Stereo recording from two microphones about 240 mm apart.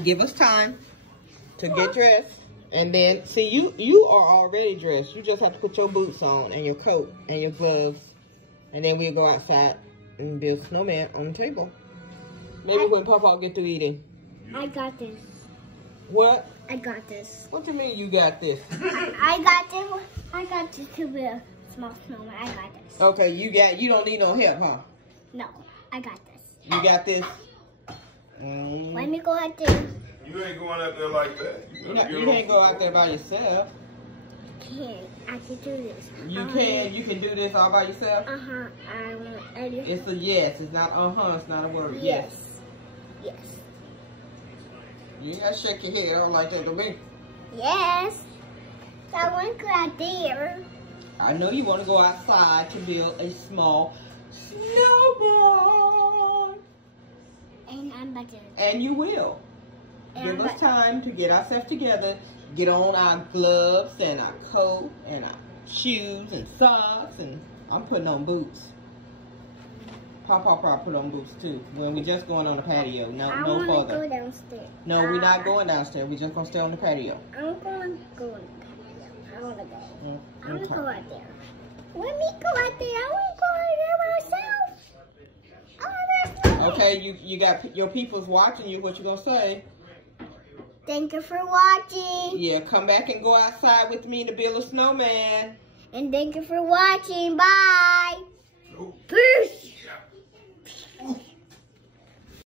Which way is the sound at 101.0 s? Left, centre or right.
Centre.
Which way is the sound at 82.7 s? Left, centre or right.
Centre.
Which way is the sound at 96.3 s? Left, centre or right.
Centre.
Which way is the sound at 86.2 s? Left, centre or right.
Centre.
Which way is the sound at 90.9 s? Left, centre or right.
Centre.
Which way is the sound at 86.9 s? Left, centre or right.
Centre.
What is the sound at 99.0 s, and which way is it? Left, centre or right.
Speech, centre.